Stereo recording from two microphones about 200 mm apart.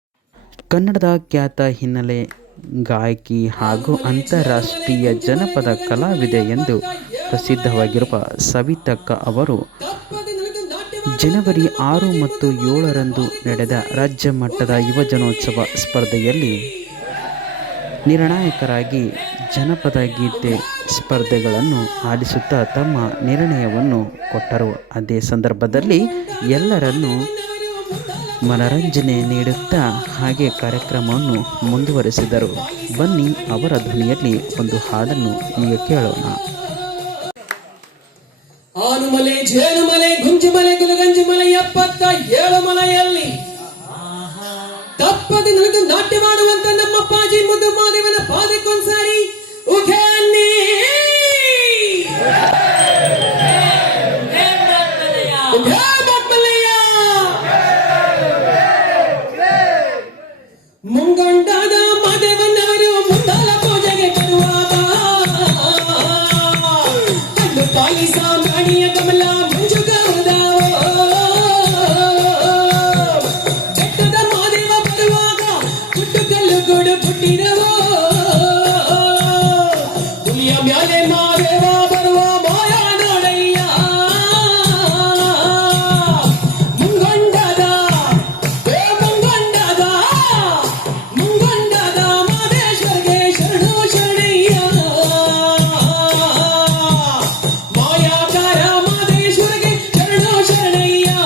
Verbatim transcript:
ಕನ್ನಡದ ಖ್ಯಾತ ಹಿನ್ನೆಲೆ ಗಾಯಕಿ ಹಾಗೂ ಅಂತಾರಾಷ್ಟ್ರೀಯ ಜನಪದ ಕಲಾವಿದೆ ಎಂದು ಪ್ರಸಿದ್ಧವಾಗಿರುವ ಸವಿತಕ್ಕ ಅವರು ಜನವರಿ ಆರು ಮತ್ತು ಏಳರಂದು ನಡೆದ ರಾಜ್ಯ ಮಟ್ಟದ ಯುವಜನೋತ್ಸವ ಸ್ಪರ್ಧೆಯಲ್ಲಿ ನಿರ್ಣಾಯಕರಾಗಿ ಜನಪದ ಗೀತೆ ಸ್ಪರ್ಧೆಗಳನ್ನು ಆಲಿಸುತ್ತಾ ತಮ್ಮ ನಿರ್ಣಯವನ್ನು ಕೊಟ್ಟರು. ಅದೇ ಸಂದರ್ಭದಲ್ಲಿ ಎಲ್ಲರನ್ನೂ ಮನರಂಜನೆ ನೀಡುತ್ತಾ ಹಾಗೆ ಕಾರ್ಯಕ್ರಮವನ್ನು ಮುಂದುವರೆಸಿದರು. ಬನ್ನಿ ಅವರ ಧ್ವನಿಯಲ್ಲಿ ಒಂದು ಹಾಡನ್ನು ಈಗ ಕೇಳೋಣ. ಆನುಮಲೆ ಜೇನುಮಲೆ ಗುಂಜುಮಲೆ ಗುಲಗಂಜುಮಲೆ ಎಪ್ಪತ್ತ ಏಳು ಮಲೆಯಲ್ಲಿ ತಪ್ಪದೆ ನಡೆದು ನಾಟ್ಯ ಮಾಡುವಂತ ನಮ್ಮ ಪಾಜಿ ಮುದ್ದು ಮಾದೇವನ ಪಾದಕ್ಕೊಂದ್ಸಾರಿ ಉಘೇನಿ ಮುಂಗಂಡಾದ ಮಾದೇವನವರು ಮುಂದಾಲ ಪೂಜೆಗೆ ಬರುವಾಗ ಕಣ್ಣು ಪಾಲಿಸ ಮಣಿಯ ಕಮಲ ಮುಂಜುಗೌದ ಬೆಟ್ಟದ ಮಾದೇವ ಬರುವಾಗ ಗುಡ್ಡು ಕಲ್ಲು ಗೂಡು ಪುಟ್ಟಿರವೋ ಹುಲಿಯ ಮ್ಯಾಲೆ ಮಾದೇವ ಬರುವ ಮಾಯ ನೋಡಯ್ಯ ಮುಂಗಂಡದ ಏ ಮುಂಗಂಡದ ಮುಂಗಂಡದ ಮಾದೇಶ್ವರ್ಗೆ ಶರಣು ಶರಣಯ್ಯ ಮಾಯಾಕಾರ ಮಾದೇಶ್ವರ್ಗೆ ಶರಣು ಶರಣಯ್ಯ.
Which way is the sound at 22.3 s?
50° right (ahead or behind).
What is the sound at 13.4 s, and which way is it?
Speech, 45° right (ahead or behind).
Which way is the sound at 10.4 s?
45° left (ahead or behind).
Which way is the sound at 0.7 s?
50° right (ahead or behind).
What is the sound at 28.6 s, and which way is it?
Speech, 45° right (ahead or behind).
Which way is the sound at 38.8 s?
45° left (ahead or behind).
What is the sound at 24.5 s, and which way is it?
Speech, 40° right (ahead or behind).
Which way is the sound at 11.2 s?
45° right (ahead or behind).